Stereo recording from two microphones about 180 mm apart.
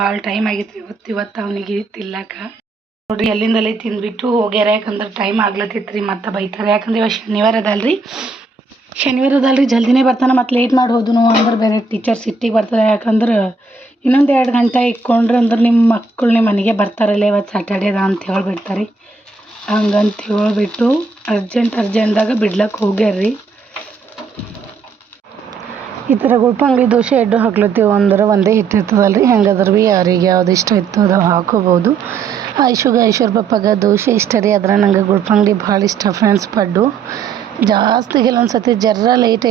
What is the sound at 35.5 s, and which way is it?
Speech, 20° right (ahead or behind).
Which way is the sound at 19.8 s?
5° left (ahead or behind).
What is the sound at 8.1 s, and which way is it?
A woman's voice, 5° right (ahead or behind).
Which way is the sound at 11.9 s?
5° left (ahead or behind).